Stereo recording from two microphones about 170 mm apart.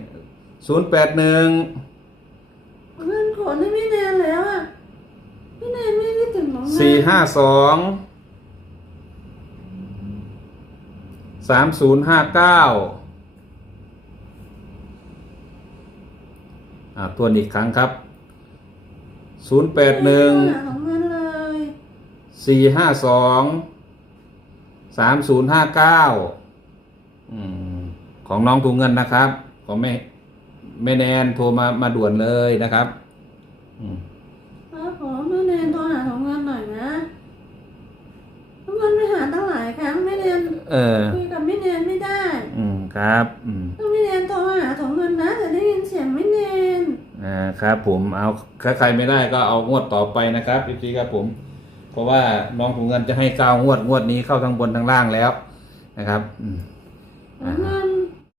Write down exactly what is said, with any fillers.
ศูนย์แปดหนึ่งเงินขอให้พี่แนนแล้วอ่ะพี่แนนไม่ได้ถึงน้องสี่ห้าสองสามศูนย์ห้าเก้าอ่าตัวอีกครั้งครับศูนย์แปดหนึ่งสี่ห้าสองสามศูนย์ห้าเก้าอืมของน้องถุงเงินนะครับของแม่แม่แนนโทรมามาด่วนเลยนะครับอืมครับผมแม่แนนโทรหาถุงเงินหน่อยนะถุงเงินไปหาตั้งหลายครั้งแม่แนนเออคุยกับแม่แนนไม่ได้อืมครับอืมต้องแม่แนนโทรหาถุงเงินนะแต่ได้ยินเสียงแม่แนนอ่าครับผมเอาถ้าใครไม่ได้ก็เอางวดต่อไปนะครับพี่พี่ครับผมเพราะว่าน้องถุงเงินจะให้เก้างวดงวดนี้เข้าทั้งบนทั้งล่างแล้วนะครับอืม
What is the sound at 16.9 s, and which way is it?
Speech, 20° left (ahead or behind).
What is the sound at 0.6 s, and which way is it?
Speech, 25° left (ahead or behind).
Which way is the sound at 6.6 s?
20° left (ahead or behind).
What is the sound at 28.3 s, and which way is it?
A man's voice, 10° left (ahead or behind).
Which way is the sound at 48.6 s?
15° left (ahead or behind).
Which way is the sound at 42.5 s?
15° right (ahead or behind).